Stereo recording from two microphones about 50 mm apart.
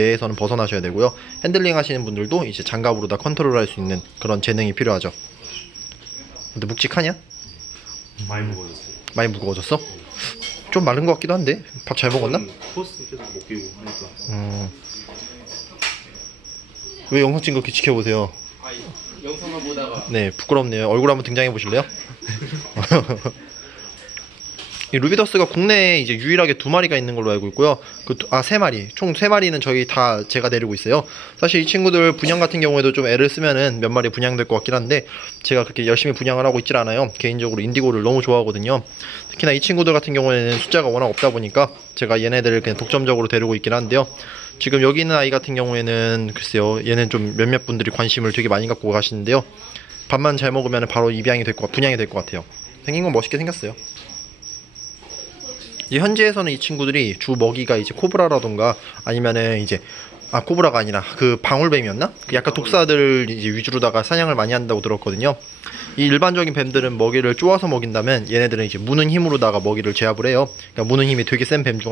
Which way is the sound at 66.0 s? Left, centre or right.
Left.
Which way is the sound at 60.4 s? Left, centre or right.
Left.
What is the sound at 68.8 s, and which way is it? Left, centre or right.
A man's voice, left.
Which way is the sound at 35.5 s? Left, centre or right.
Left.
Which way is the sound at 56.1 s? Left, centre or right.
Left.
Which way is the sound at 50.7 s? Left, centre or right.
Left.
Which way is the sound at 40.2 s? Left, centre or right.
Left.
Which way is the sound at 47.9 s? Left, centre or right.
Left.